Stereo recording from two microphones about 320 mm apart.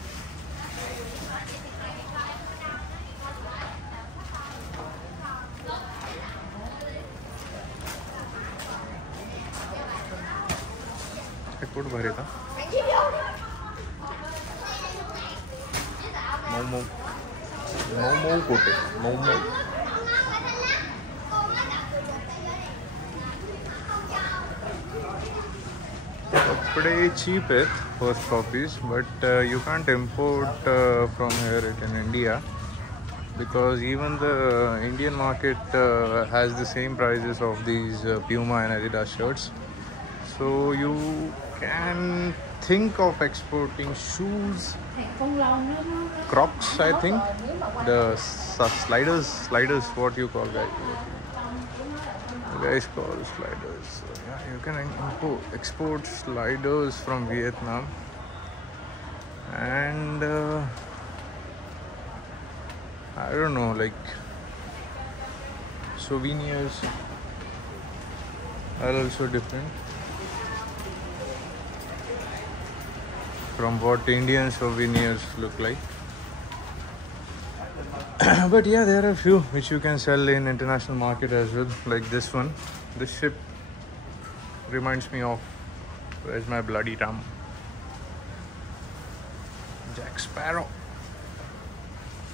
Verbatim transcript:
Pot भरे का मऊ मऊ मऊ मऊ कोटे मऊ मऊ कपड़े चीप है first copies but you can't import uh, from here in India because even the Indian market uh, has the same prices of these uh, Puma and Adidas shirts, so you can think of exporting shoes, Crocs, I think, the sliders, sliders, what you call guys? You guys call sliders. So, yeah, you can import, export sliders from Vietnam, and uh, I don't know, like souvenirs are also different from what Indian souvenirs look like. But yeah, there are a few which you can sell in international market as well, like this one. This ship reminds me of Where's My Bloody Rum, Jack Sparrow.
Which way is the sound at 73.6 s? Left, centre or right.
Centre.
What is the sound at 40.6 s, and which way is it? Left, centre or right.
Speech, centre.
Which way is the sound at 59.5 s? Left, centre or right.
Centre.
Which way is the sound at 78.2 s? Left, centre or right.
Centre.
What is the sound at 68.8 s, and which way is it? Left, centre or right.
Speech, centre.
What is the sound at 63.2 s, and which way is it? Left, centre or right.
A man's voice, centre.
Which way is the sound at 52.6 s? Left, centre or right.
Centre.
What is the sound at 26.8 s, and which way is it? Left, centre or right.
Speech, centre.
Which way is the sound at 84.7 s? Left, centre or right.
Centre.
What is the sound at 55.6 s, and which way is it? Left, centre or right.
A man's voice, centre.